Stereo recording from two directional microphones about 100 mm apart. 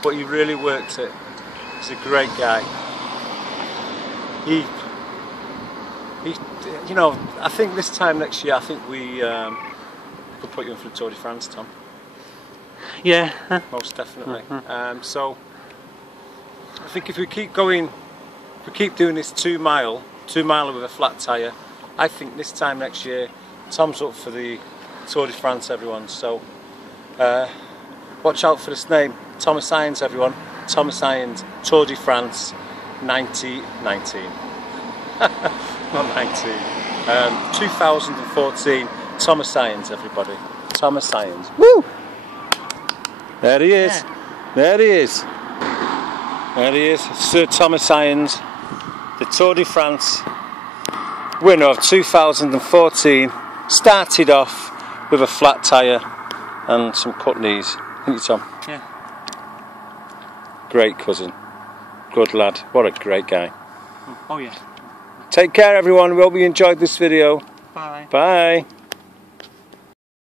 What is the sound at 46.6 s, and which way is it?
Speech, 20° right (ahead or behind).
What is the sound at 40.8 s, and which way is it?
Speech, 30° right (ahead or behind).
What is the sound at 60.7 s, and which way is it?
Speech, 10° right (ahead or behind).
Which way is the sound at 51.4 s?
Centre (ahead or behind).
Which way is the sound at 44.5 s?
25° right (ahead or behind).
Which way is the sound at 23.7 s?
Centre (ahead or behind).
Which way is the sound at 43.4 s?
40° right (ahead or behind).